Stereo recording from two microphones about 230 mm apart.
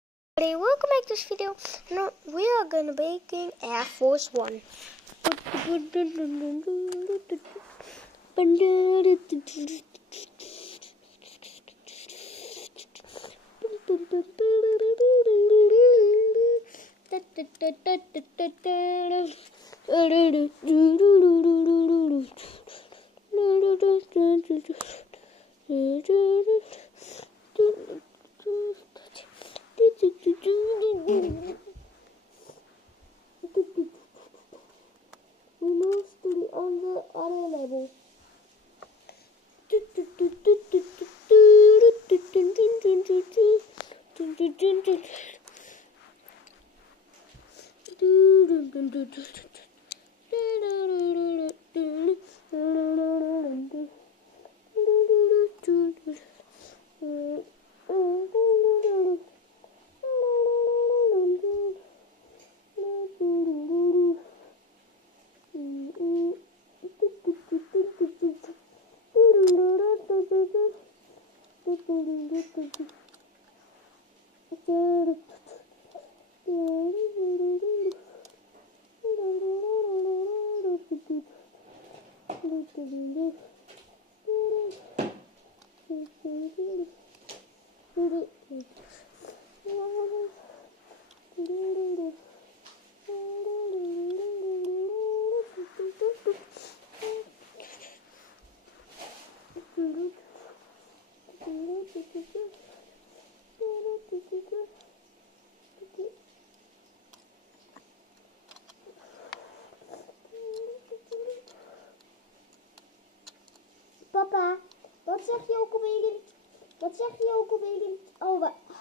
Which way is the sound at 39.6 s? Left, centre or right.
Left.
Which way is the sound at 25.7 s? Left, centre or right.
Left.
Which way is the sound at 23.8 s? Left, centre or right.
Left.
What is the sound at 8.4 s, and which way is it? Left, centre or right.
Speech, left.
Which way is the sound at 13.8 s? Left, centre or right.
Left.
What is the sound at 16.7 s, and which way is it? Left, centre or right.
Speech, left.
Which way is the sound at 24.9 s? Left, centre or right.
Left.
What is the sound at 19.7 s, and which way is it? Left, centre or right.
Child singing, centre.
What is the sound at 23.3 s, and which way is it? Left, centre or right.
A child's voice, left.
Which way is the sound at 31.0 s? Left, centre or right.
Left.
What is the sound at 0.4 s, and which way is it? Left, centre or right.
A child's voice, centre.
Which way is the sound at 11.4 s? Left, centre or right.
Left.